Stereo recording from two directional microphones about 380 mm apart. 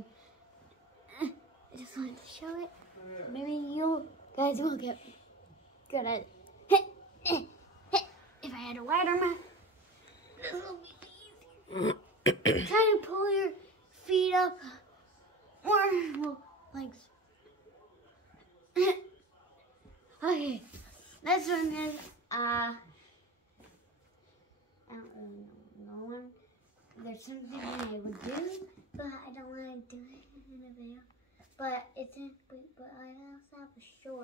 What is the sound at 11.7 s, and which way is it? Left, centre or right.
Cough, left.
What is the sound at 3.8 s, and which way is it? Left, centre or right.
A child's voice, centre.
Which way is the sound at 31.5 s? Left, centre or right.
Centre.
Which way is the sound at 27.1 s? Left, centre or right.
Centre.